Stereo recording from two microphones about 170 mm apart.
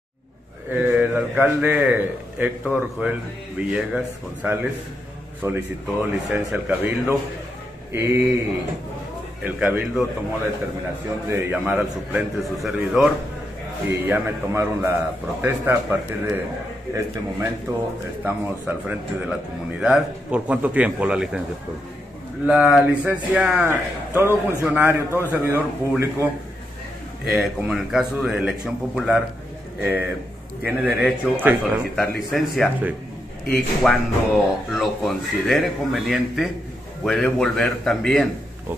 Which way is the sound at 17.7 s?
20° right (ahead or behind).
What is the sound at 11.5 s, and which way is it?
A man's voice, 5° right (ahead or behind).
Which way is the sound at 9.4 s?
10° right (ahead or behind).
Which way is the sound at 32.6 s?
Centre (ahead or behind).